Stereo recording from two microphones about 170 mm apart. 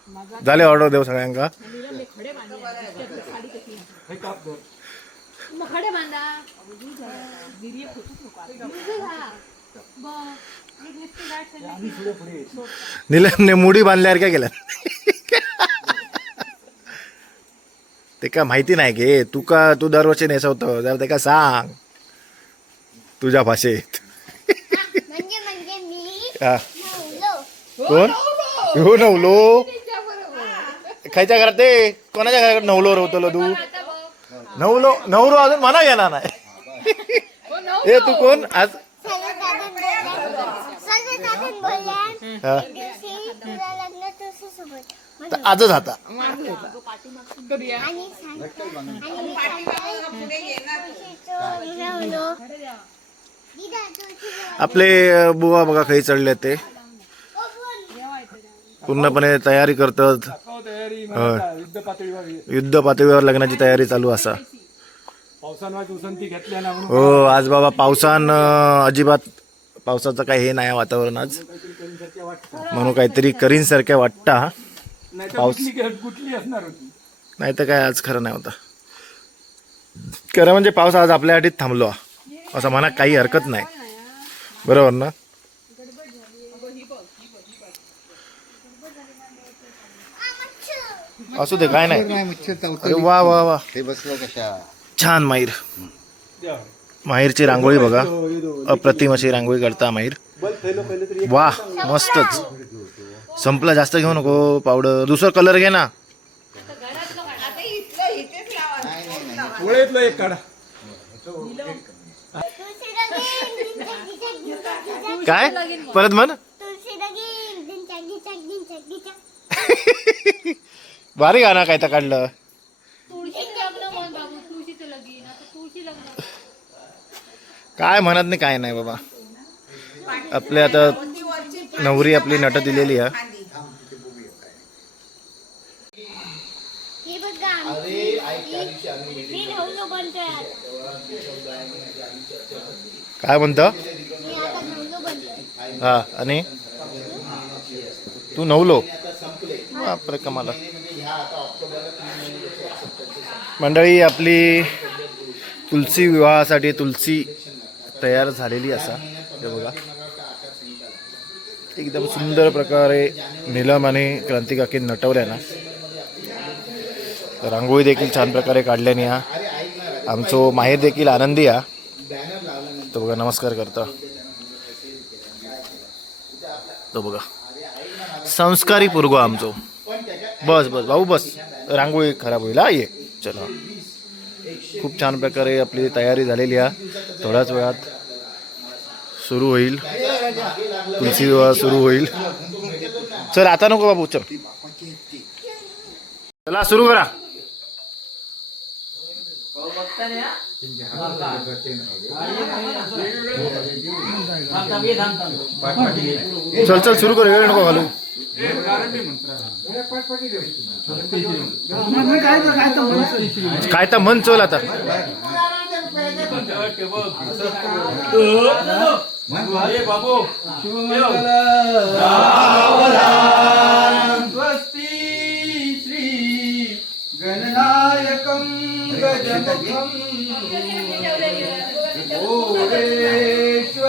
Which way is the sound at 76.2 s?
10° right (ahead or behind).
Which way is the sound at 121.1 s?
Centre (ahead or behind).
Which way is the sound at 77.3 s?
Centre (ahead or behind).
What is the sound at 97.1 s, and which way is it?
Speech, centre (ahead or behind).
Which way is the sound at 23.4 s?
Centre (ahead or behind).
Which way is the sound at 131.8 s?
5° left (ahead or behind).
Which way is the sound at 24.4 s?
Centre (ahead or behind).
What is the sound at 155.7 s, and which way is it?
Speech, centre (ahead or behind).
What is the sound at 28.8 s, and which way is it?
Speech, 5° right (ahead or behind).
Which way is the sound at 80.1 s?
10° left (ahead or behind).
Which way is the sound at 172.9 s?
5° left (ahead or behind).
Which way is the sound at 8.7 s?
10° left (ahead or behind).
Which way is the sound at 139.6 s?
40° right (ahead or behind).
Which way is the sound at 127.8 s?
Centre (ahead or behind).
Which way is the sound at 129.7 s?
Centre (ahead or behind).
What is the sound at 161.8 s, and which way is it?
Speech, 15° left (ahead or behind).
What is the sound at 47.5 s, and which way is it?
Speech, 90° right.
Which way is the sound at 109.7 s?
90° right.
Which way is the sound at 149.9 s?
Centre (ahead or behind).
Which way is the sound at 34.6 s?
10° left (ahead or behind).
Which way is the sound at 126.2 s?
Centre (ahead or behind).